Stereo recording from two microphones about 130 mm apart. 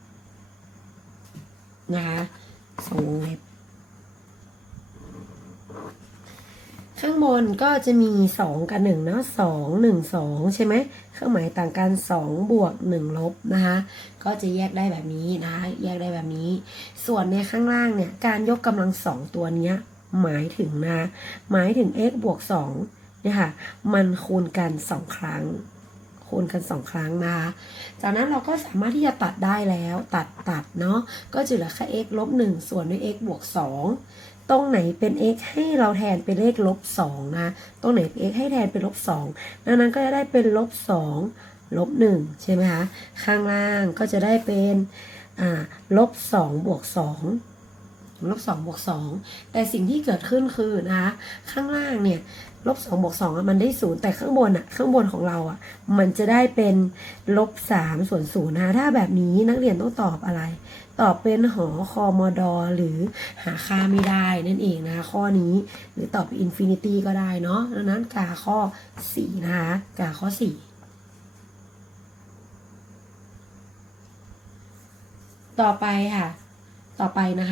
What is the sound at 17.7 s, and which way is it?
A woman's voice, 25° right (ahead or behind).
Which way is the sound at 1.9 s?
50° right (ahead or behind).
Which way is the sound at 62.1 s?
20° right (ahead or behind).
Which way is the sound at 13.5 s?
25° right (ahead or behind).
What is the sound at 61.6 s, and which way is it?
A woman's voice, 5° right (ahead or behind).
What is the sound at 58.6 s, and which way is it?
Speech, 20° right (ahead or behind).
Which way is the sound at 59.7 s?
Centre (ahead or behind).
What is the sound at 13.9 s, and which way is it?
Speech, 40° right (ahead or behind).